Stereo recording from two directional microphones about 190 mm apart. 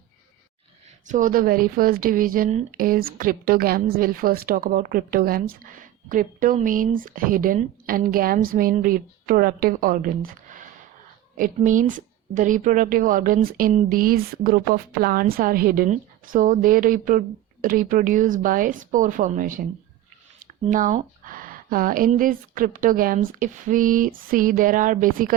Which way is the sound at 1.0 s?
40° right (ahead or behind).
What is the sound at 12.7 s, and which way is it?
A woman's voice, 45° right (ahead or behind).